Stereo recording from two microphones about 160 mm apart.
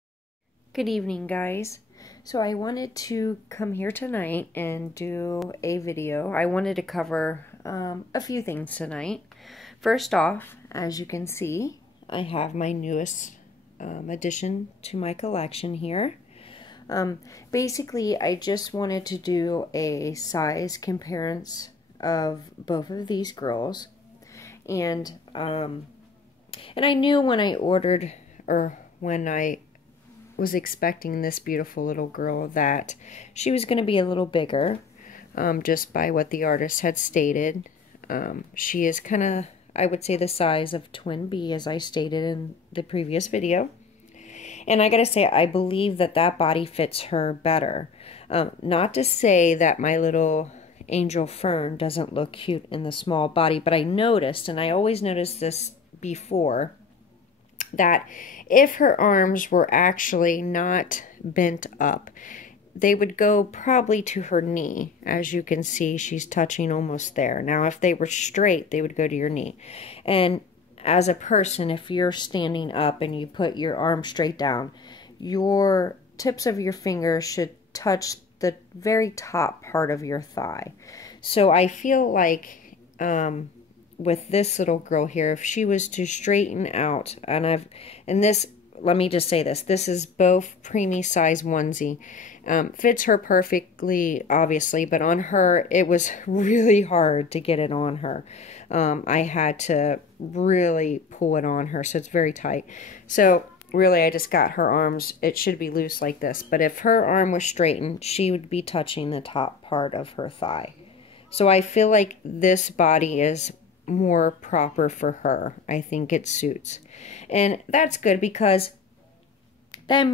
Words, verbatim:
Good evening, guys. So I wanted to come here tonight and do a video. I wanted to cover um, a few things tonight. First off, as you can see, I have my newest um, addition to my collection here. Um, basically, I just wanted to do a size comparison of both of these girls. And, um, and I knew when I ordered, or when I was expecting this beautiful little girl, that she was going to be a little bigger, um, just by what the artist had stated. Um, she is kind of, I would say, the size of Twin B, as I stated in the previous video. And I gotta say, I believe that that body fits her better. Um, not to say that my little Angel Fern doesn't look cute in the small body, but I noticed, and I always noticed this before, that if her arms were actually not bent up, they would go probably to her knee. As you can see, she's touching almost there. Now, if they were straight, they would go to your knee. And as a person, if you're standing up and you put your arm straight down, your tips of your fingers should touch the very top part of your thigh. So I feel like um, with this little girl here, if she was to straighten out, and I've, and this, let me just say this, this is both preemie size onesie. Um, fits her perfectly, obviously, but on her, it was really hard to get it on her. Um, I had to really pull it on her, so it's very tight. So really, I just got her arms, it should be loose like this, but if her arm was straightened, she would be touching the top part of her thigh. So I feel like this body is more proper for her. I think it suits. And that's good, because that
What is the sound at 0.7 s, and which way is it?
A woman's voice, centre (ahead or behind).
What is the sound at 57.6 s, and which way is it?
Speech, 55° left (ahead or behind).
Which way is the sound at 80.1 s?
25° left (ahead or behind).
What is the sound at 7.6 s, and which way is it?
A woman's voice, 20° left (ahead or behind).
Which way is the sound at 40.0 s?
40° left (ahead or behind).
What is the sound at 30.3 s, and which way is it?
Speech, 65° left (ahead or behind).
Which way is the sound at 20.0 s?
20° left (ahead or behind).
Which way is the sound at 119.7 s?
30° left (ahead or behind).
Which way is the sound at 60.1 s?
55° left (ahead or behind).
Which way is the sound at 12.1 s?
35° left (ahead or behind).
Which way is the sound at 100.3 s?
50° left (ahead or behind).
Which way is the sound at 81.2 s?
35° left (ahead or behind).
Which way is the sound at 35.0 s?
55° left (ahead or behind).